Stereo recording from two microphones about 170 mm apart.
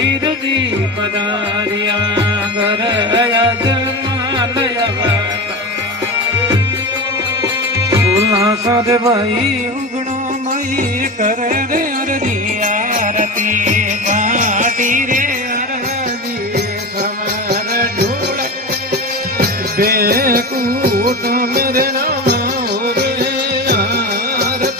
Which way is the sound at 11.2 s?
55° right (ahead or behind).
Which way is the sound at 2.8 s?
25° right (ahead or behind).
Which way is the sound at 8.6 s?
20° right (ahead or behind).